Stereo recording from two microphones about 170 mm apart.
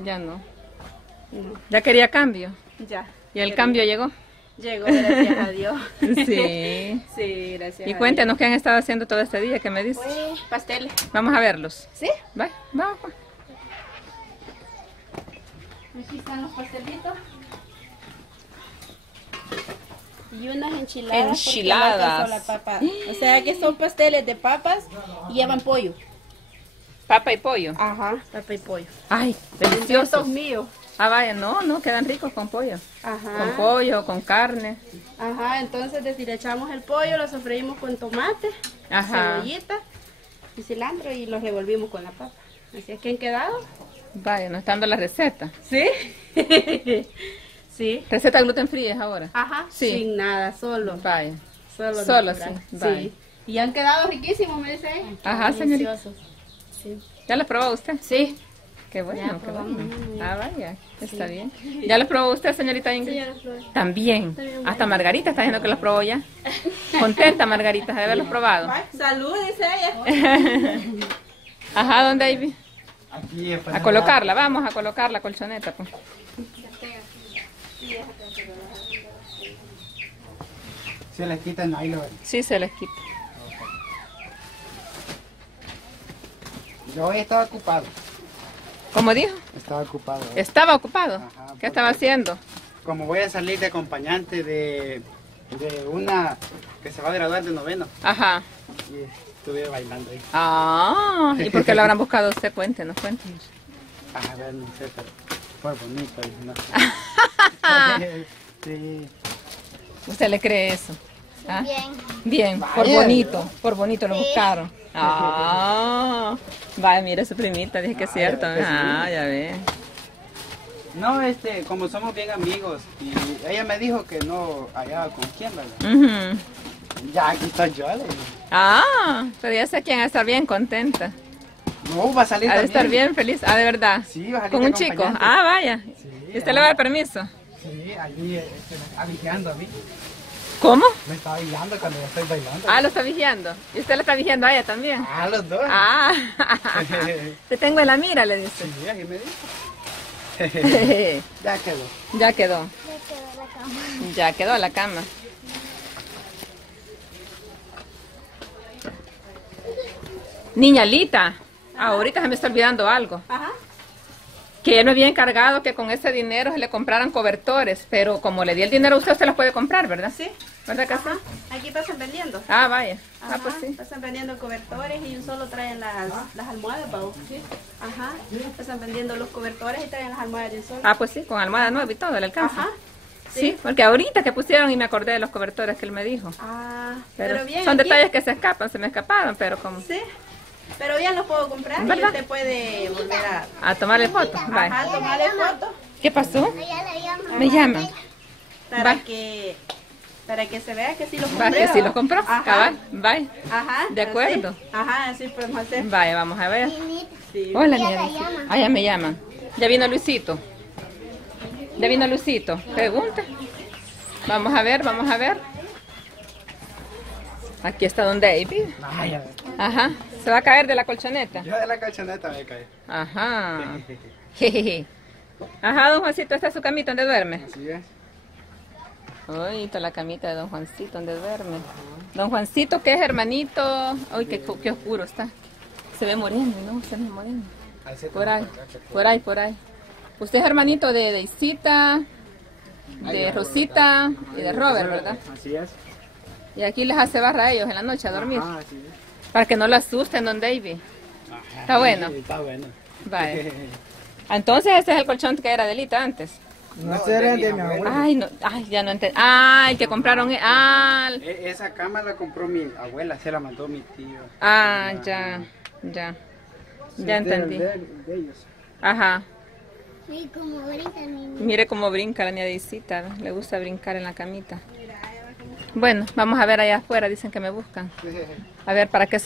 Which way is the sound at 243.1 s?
25° right (ahead or behind).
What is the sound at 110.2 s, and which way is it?
Speech, centre (ahead or behind).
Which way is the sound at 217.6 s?
10° left (ahead or behind).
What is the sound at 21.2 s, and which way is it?
A woman's voice, centre (ahead or behind).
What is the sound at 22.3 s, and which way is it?
Speech, 40° right (ahead or behind).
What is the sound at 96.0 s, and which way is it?
Speech, 10° left (ahead or behind).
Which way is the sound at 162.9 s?
5° left (ahead or behind).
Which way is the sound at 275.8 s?
Centre (ahead or behind).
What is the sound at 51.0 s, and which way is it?
A woman's voice, 20° left (ahead or behind).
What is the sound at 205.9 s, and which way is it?
Speech, 5° left (ahead or behind).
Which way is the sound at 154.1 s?
Centre (ahead or behind).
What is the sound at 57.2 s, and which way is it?
A woman's voice, centre (ahead or behind).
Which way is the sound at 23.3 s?
30° right (ahead or behind).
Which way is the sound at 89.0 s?
5° right (ahead or behind).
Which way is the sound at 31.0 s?
10° left (ahead or behind).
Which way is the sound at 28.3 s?
Centre (ahead or behind).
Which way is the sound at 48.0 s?
15° left (ahead or behind).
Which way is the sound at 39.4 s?
Centre (ahead or behind).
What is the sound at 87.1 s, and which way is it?
Speech, 25° right (ahead or behind).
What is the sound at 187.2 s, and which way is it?
A woman's voice, 5° left (ahead or behind).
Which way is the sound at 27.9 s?
20° right (ahead or behind).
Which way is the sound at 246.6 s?
25° right (ahead or behind).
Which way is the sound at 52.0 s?
20° left (ahead or behind).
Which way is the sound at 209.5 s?
Centre (ahead or behind).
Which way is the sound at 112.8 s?
25° left (ahead or behind).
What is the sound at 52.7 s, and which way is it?
A woman's voice, 35° left (ahead or behind).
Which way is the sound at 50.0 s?
5° right (ahead or behind).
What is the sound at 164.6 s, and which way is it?
A woman's voice, 5° left (ahead or behind).